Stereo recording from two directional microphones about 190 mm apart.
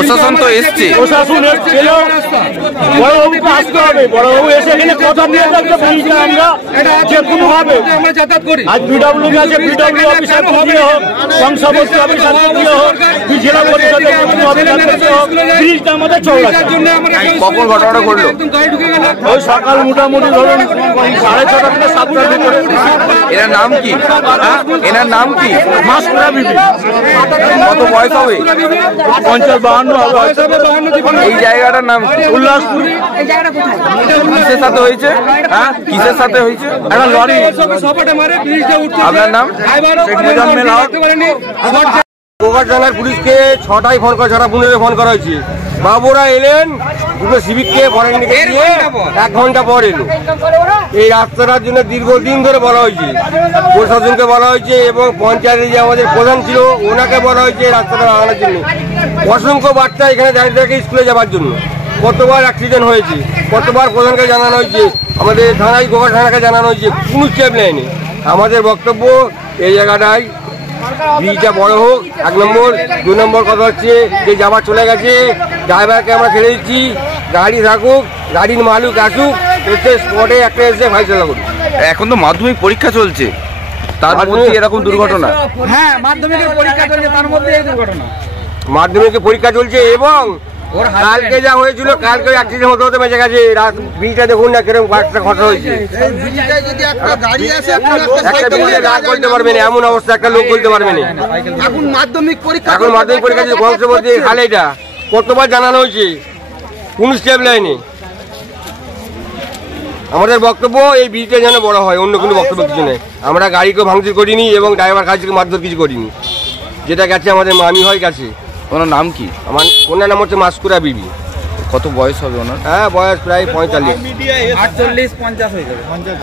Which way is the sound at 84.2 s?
Centre (ahead or behind).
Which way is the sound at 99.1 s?
Centre (ahead or behind).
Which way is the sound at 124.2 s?
65° right (ahead or behind).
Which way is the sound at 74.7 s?
25° right (ahead or behind).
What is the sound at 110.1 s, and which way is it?
A man's voice, 5° right (ahead or behind).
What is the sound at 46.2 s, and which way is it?
A man's voice, 30° right (ahead or behind).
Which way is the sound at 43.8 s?
30° right (ahead or behind).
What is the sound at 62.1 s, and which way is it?
Speech, 15° right (ahead or behind).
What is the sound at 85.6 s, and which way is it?
A man's voice, 40° right (ahead or behind).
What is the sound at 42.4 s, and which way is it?
A man's voice, 30° right (ahead or behind).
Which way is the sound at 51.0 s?
35° right (ahead or behind).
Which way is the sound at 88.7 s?
5° right (ahead or behind).